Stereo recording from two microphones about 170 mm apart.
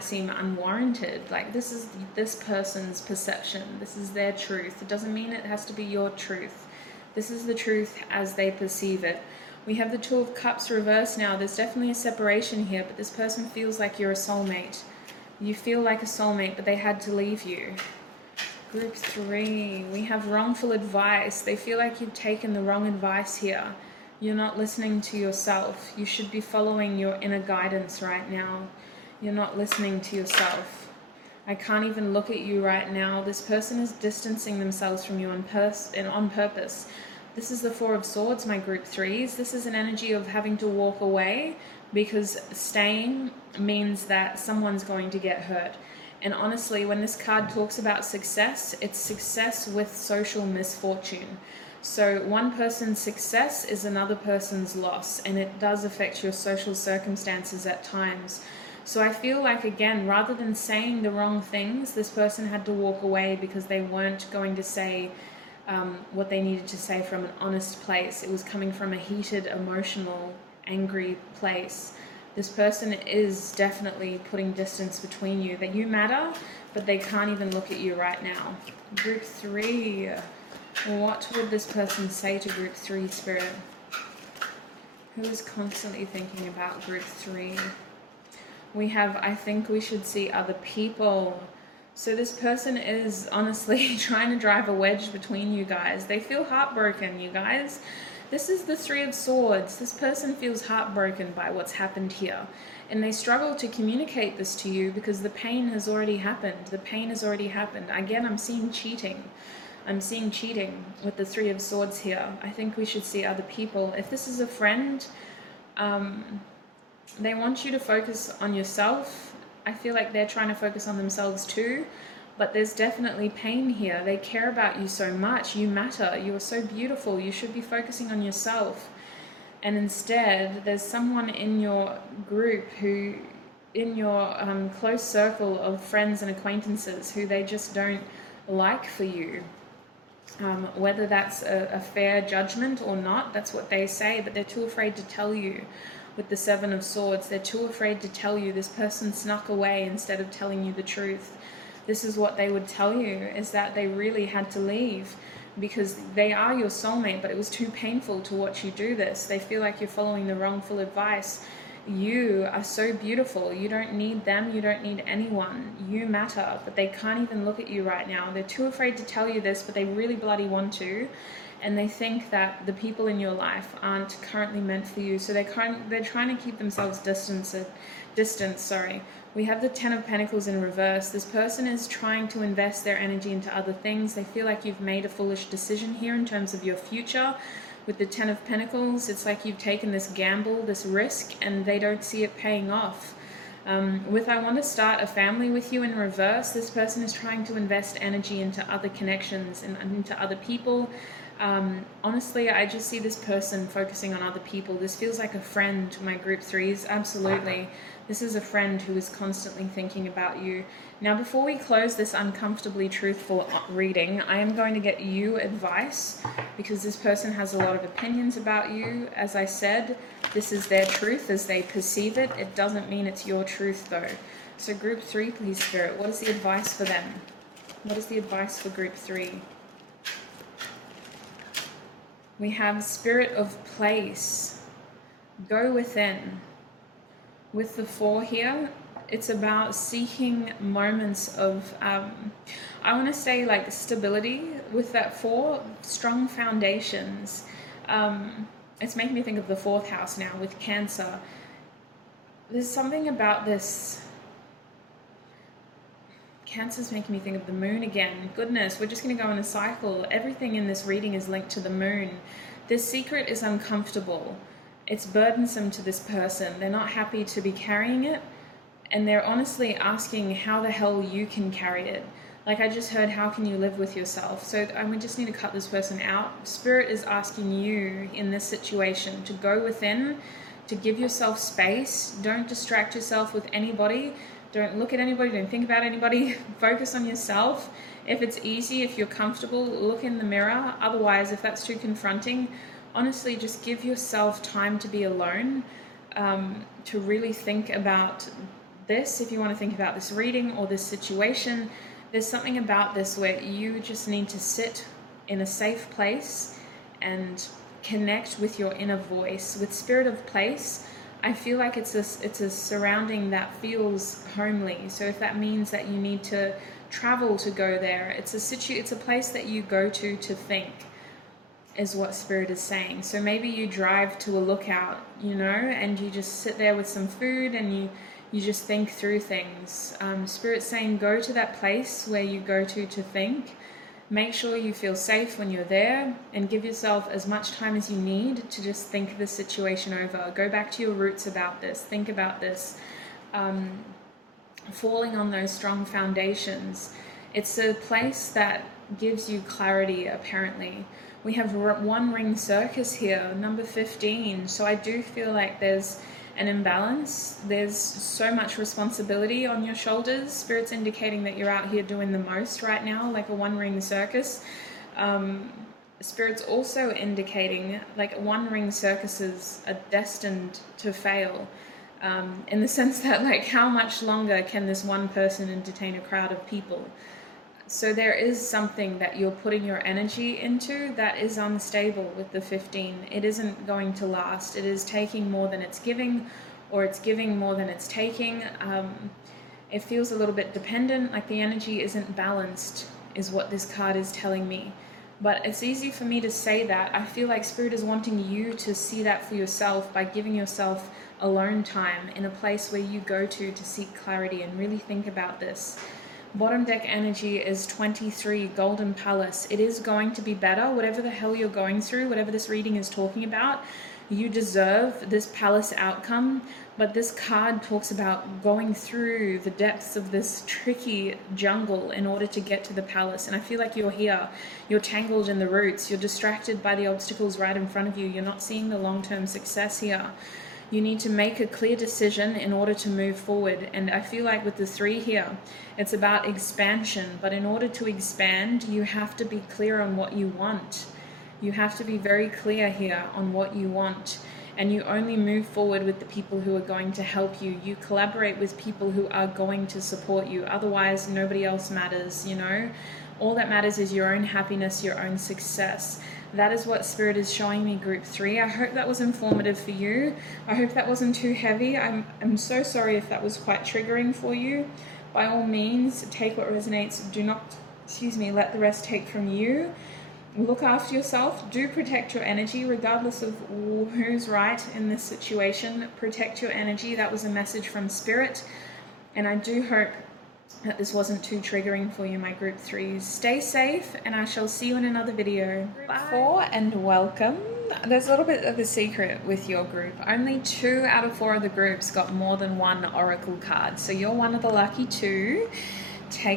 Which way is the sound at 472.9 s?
70° left (ahead or behind).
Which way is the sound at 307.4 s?
70° left (ahead or behind).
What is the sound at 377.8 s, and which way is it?
Speech, 70° left (ahead or behind).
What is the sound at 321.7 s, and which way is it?
A woman's voice, 70° left (ahead or behind).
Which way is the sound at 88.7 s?
70° left (ahead or behind).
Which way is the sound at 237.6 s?
70° left (ahead or behind).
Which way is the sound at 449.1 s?
70° left (ahead or behind).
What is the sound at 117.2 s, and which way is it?
Speech, 70° left (ahead or behind).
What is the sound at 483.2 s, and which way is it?
A woman's voice, 70° left (ahead or behind).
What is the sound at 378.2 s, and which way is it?
A woman's voice, 70° left (ahead or behind).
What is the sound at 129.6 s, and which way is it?
A woman's voice, 70° left (ahead or behind).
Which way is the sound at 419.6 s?
65° left (ahead or behind).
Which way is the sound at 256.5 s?
70° left (ahead or behind).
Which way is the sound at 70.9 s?
70° left (ahead or behind).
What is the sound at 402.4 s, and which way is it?
Speech, 70° left (ahead or behind).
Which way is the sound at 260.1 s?
70° left (ahead or behind).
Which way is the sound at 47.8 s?
70° left (ahead or behind).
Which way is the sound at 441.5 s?
70° left (ahead or behind).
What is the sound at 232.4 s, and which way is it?
Speech, 70° left (ahead or behind).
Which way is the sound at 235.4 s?
70° left (ahead or behind).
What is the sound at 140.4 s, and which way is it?
A woman's voice, 70° left (ahead or behind).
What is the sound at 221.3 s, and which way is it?
Speech, 70° left (ahead or behind).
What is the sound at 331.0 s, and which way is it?
A woman's voice, 70° left (ahead or behind).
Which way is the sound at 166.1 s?
70° left (ahead or behind).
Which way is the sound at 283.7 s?
70° left (ahead or behind).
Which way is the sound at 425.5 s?
70° left (ahead or behind).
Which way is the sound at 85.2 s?
70° left (ahead or behind).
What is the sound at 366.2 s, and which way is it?
Speech, 70° left (ahead or behind).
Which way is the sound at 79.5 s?
75° left (ahead or behind).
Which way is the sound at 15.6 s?
70° left (ahead or behind).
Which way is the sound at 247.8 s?
70° left (ahead or behind).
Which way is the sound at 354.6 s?
70° left (ahead or behind).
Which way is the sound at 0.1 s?
70° left (ahead or behind).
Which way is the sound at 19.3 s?
70° left (ahead or behind).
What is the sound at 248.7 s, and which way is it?
A woman's voice, 70° left (ahead or behind).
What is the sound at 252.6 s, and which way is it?
A woman's voice, 70° left (ahead or behind).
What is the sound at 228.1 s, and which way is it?
Speech, 75° left (ahead or behind).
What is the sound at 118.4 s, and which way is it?
A woman's voice, 70° left (ahead or behind).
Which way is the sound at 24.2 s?
65° left (ahead or behind).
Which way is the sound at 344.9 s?
70° left (ahead or behind).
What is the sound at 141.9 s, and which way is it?
A woman's voice, 70° left (ahead or behind).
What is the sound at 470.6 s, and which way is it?
Speech, 70° left (ahead or behind).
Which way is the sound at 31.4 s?
70° left (ahead or behind).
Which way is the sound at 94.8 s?
70° left (ahead or behind).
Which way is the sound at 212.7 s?
70° left (ahead or behind).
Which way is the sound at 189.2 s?
65° left (ahead or behind).